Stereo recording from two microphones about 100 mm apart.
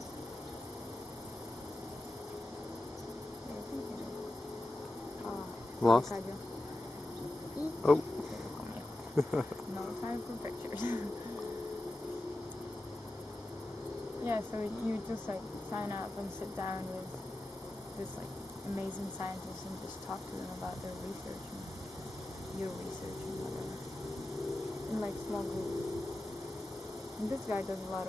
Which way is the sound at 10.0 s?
25° right (ahead or behind).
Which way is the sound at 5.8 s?
Centre (ahead or behind).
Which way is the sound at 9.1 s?
5° right (ahead or behind).